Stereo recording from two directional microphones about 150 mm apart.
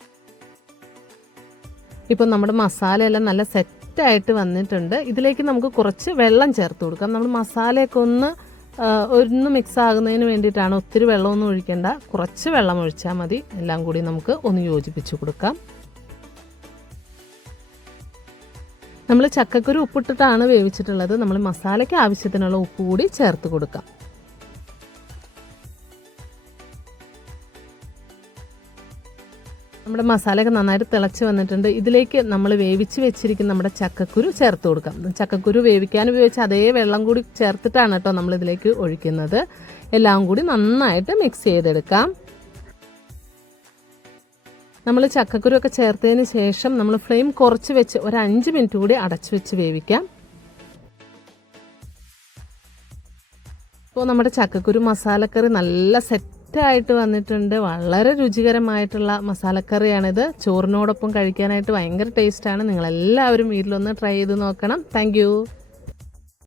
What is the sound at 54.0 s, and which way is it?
A woman's voice, 20° left (ahead or behind).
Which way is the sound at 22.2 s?
15° left (ahead or behind).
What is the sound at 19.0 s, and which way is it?
A woman's voice, 15° left (ahead or behind).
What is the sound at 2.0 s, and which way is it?
A woman's voice, 20° left (ahead or behind).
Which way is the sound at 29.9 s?
15° left (ahead or behind).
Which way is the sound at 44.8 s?
15° left (ahead or behind).